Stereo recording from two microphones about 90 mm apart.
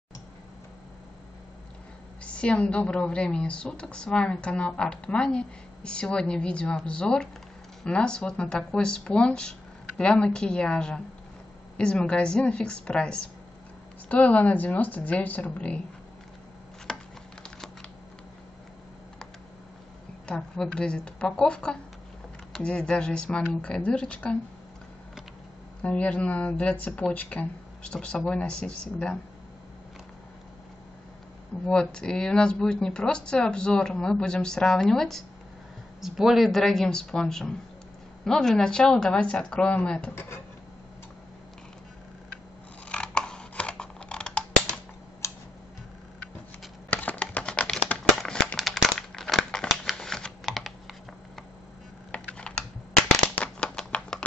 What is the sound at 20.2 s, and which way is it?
Speech, 10° left (ahead or behind).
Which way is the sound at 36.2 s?
Centre (ahead or behind).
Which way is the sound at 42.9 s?
10° left (ahead or behind).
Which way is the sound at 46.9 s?
15° left (ahead or behind).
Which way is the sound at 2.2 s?
15° left (ahead or behind).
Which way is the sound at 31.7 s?
10° left (ahead or behind).